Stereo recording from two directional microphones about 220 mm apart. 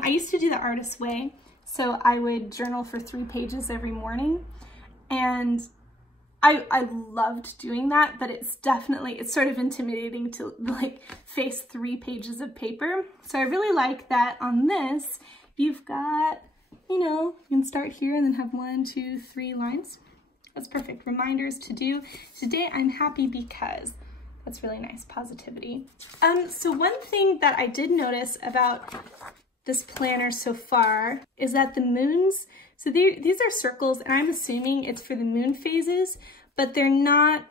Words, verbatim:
I used to do the artist's way, so I would journal for three pages every morning, and I, I loved doing that, but it's definitely, it's sort of intimidating to like face three pages of paper. So I really like that on this, you've got, you know, you can start here and then have one, two, three lines. That's perfect. Reminders to do. Today I'm happy because. That's really nice, positivity. Um, so one thing that I did notice about this planner so far is that the moons, so these are circles, and I'm assuming it's for the moon phases, but they're not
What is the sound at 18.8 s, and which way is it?
Speech, 45° left (ahead or behind).